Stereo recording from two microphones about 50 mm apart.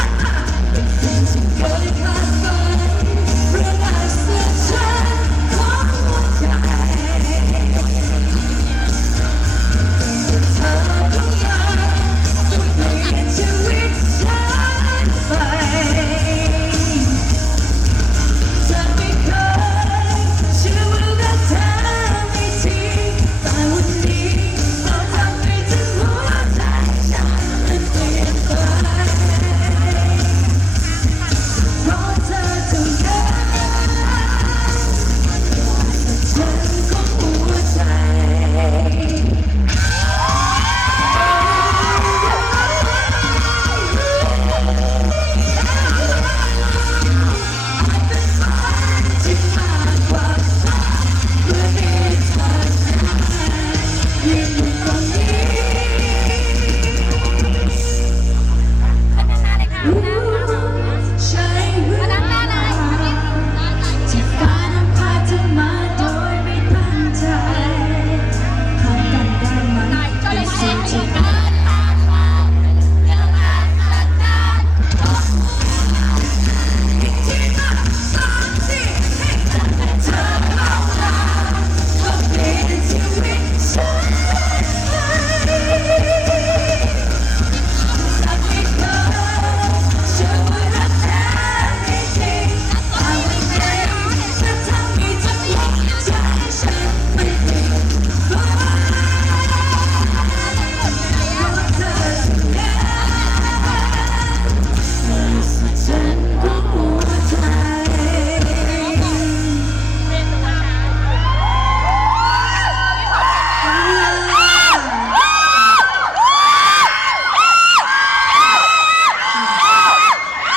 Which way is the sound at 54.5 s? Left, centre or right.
Right.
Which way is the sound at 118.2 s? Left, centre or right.
Right.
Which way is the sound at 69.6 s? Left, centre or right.
Centre.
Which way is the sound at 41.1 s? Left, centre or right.
Centre.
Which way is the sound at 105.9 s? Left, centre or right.
Centre.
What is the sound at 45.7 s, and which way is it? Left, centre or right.
Music, right.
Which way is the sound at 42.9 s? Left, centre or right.
Right.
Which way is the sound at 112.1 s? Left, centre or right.
Right.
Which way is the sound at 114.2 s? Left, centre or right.
Right.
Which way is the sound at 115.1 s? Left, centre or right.
Right.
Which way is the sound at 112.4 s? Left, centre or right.
Right.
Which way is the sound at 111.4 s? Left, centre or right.
Centre.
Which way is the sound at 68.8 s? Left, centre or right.
Right.